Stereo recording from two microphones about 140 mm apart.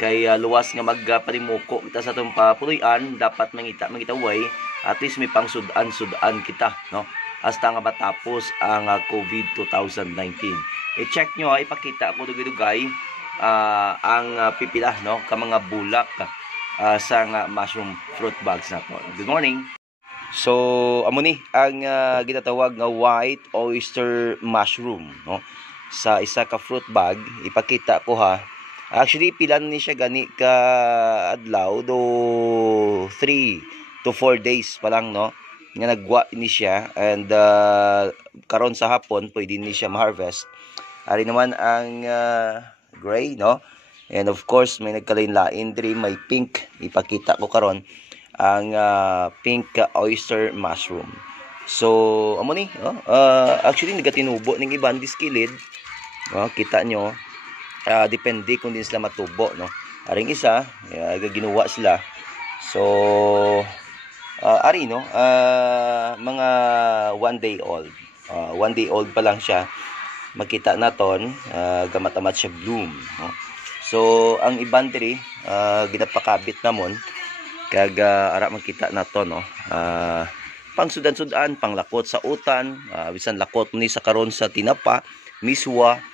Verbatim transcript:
kay uh, luwas nga magparimuko kita sa itong papuloyan, dapat mangita mangita way at least may pang sudan-sudan kita, no? Hasta nga matapos ang uh, COVID twenty nineteen. I-check nyo, uh, ipakita ko dugay-dugay uh, ang uh, pipila, no? Ka mga bulak uh, sa uh, mushroom fruit bags na to. Good morning. So, amo ni ang uh, ginatawag nga white oyster mushroom, no? Sa isa ka fruit bag, ipakita ko ha. Actually, pilan ni siya gani ka adlaw do three to four days pa lang, no? Nga nagwa ni siya, and uh, karon sa hapon pwede ni siya ma-harvest. Ari naman ang uh, gray, no? And of course may nagkalain-lain diri, may pink. Ipakita ko karon ang uh, pink oyster mushroom. So amo ni, oh, uh, actually nagatinubo ning iban diskilid. Oh, kita nyo, uh, depende kung din sila matubo, no? Aring isa, uh, ginawa sila. So Uh, ari no, uh, mga one day old. Uh, one day old pa lang siya. Makita naton, uh, gamatamat siya bloom. No? So, ang iban diri, uh, ginapakabit namon. Kag uh, ara makita naton, no? Uh, pang sudan-sudan, pang lakot sa utan, uh, bisan lakot ni sa karon sa tinapa, miswa,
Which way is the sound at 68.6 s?
10° right (ahead or behind).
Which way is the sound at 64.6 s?
5° right (ahead or behind).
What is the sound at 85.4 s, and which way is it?
Speech, 15° right (ahead or behind).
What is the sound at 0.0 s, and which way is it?
Speech, 5° left (ahead or behind).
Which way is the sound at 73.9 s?
10° right (ahead or behind).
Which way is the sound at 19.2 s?
Centre (ahead or behind).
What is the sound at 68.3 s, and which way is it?
Speech, 10° left (ahead or behind).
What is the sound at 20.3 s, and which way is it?
Speech, 15° right (ahead or behind).